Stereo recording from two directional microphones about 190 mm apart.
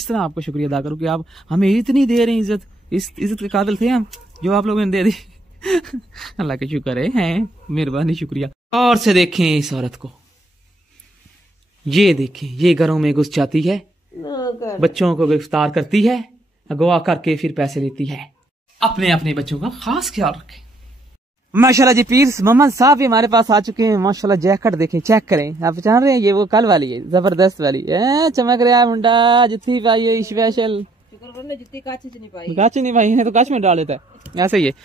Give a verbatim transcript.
इस तरह आपको शुक्रिया अदा करूँ कि आप हमें इतनी दे रहे हैं इज्जत, इस इज्जत के काबिल थे हम जो आप लोगों ने दे दी। अल्लाह का शुक्र है, हैं मेहरबानी, शुक्रिया। और से देखें इस औरत को, ये देखें, ये घरों में घुस जाती है, बच्चों को गिरफ्तार करती है, अगवा करके फिर पैसे लेती है। अपने अपने बच्चों का खास ख्याल रखें। माशाल्लाह जी, पीर मोहम्मद साहब भी हमारे पास आ चुके हैं। माशाल्लाह जैकेट देखें, चेक करें, आप जान रहे हैं ये वो कल वाली है, जबरदस्त वाली है, चमक रहा है मुंडा, जितनी पाई है स्पेशल, काच नहीं पाई है तो काच में डाल देता है, ऐसा ही है।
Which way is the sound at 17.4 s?
Centre (ahead or behind).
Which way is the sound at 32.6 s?
35° right (ahead or behind).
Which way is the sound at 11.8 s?
Centre (ahead or behind).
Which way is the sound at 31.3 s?
15° left (ahead or behind).